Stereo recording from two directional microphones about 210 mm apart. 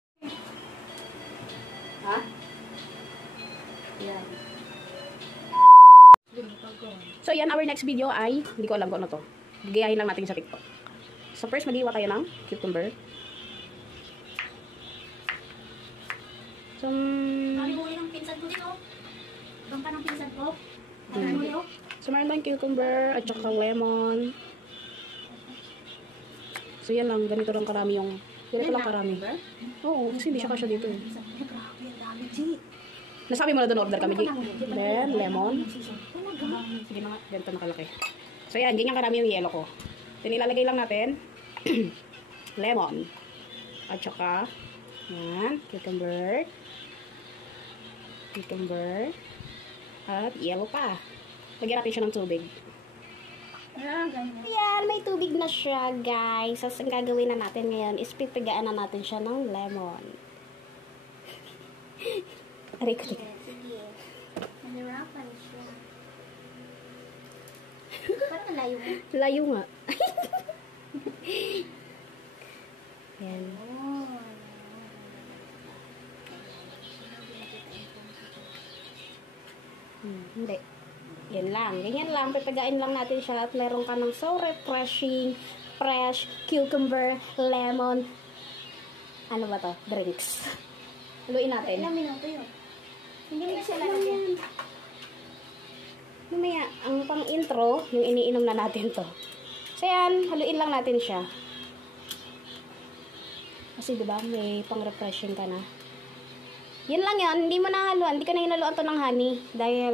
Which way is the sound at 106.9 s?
Centre (ahead or behind).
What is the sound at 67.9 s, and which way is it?
A woman's voice, 30° left (ahead or behind).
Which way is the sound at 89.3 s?
20° left (ahead or behind).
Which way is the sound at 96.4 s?
35° right (ahead or behind).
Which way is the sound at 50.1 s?
40° left (ahead or behind).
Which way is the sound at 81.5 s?
25° left (ahead or behind).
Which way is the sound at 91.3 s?
25° right (ahead or behind).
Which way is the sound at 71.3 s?
35° left (ahead or behind).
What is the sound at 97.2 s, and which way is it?
A woman's voice, 10° right (ahead or behind).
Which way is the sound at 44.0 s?
45° left (ahead or behind).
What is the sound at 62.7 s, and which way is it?
A woman's voice, 10° left (ahead or behind).